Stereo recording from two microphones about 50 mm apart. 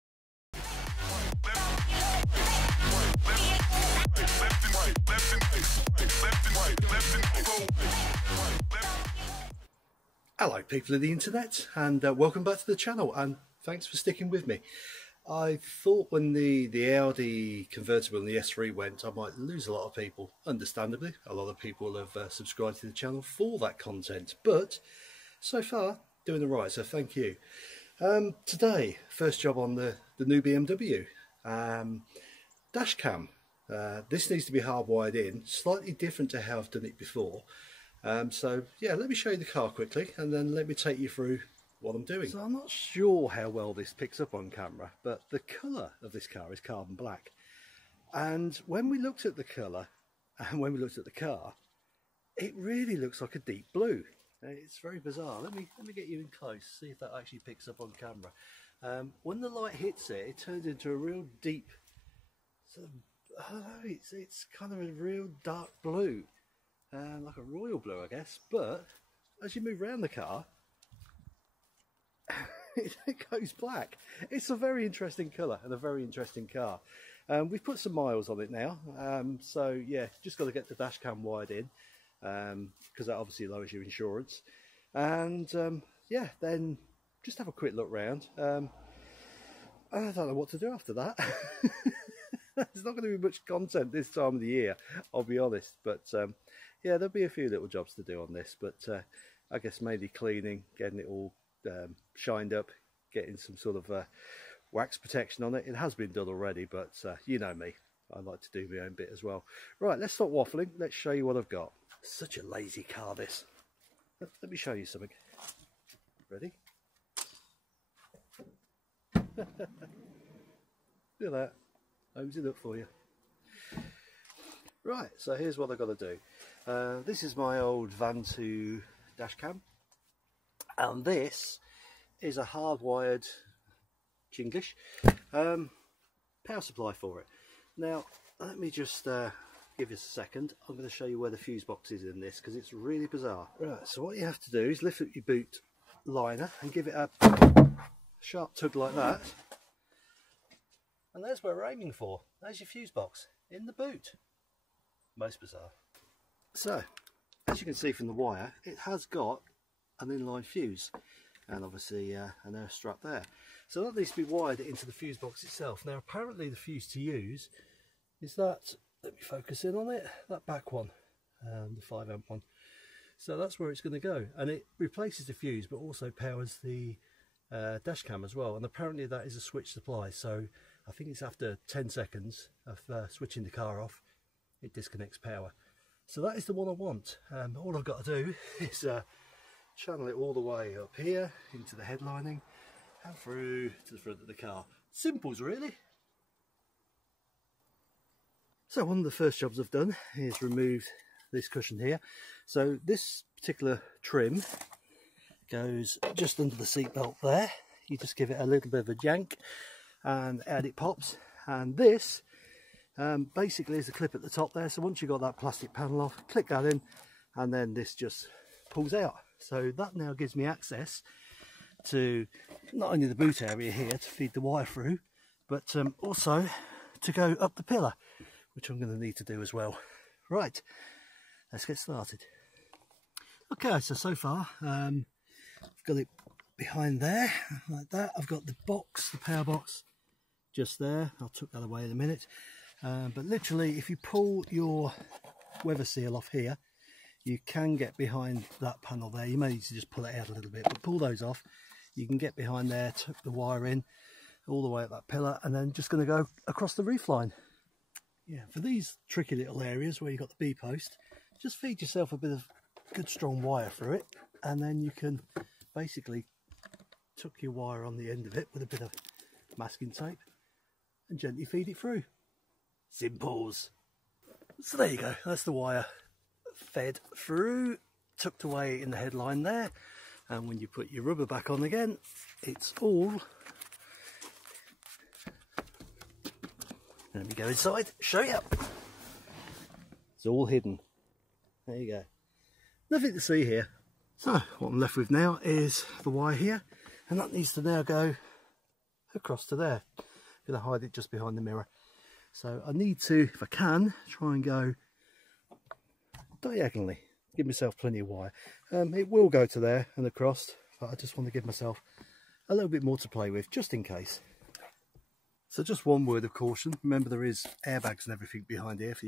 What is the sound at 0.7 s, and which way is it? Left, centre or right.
Music, centre.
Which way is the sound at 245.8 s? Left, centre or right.
Left.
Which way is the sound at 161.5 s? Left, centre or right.
Centre.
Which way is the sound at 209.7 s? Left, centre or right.
Left.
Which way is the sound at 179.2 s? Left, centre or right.
Centre.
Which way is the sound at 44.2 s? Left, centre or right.
Centre.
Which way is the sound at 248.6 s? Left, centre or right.
Left.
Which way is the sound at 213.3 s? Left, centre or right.
Left.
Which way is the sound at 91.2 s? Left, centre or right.
Left.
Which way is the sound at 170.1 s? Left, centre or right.
Centre.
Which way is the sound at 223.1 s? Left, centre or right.
Centre.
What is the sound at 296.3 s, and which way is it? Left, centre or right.
Speech, left.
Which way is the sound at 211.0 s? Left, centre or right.
Left.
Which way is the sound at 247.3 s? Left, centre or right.
Left.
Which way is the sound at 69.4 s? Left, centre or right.
Left.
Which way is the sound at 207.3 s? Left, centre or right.
Centre.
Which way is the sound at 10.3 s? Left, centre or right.
Right.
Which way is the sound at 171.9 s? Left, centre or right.
Right.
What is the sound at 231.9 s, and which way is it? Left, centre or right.
Speech, left.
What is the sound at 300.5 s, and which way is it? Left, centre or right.
Speech, left.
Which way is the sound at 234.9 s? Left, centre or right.
Centre.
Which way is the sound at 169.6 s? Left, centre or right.
Centre.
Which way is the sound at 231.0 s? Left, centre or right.
Left.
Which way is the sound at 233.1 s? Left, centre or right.
Left.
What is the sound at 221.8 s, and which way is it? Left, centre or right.
Speech, left.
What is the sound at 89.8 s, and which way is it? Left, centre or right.
Speech, left.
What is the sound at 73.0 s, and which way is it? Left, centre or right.
Speech, left.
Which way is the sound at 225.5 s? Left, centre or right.
Left.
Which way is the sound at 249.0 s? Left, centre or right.
Left.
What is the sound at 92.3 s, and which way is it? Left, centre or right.
Speech, left.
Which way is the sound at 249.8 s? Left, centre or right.
Left.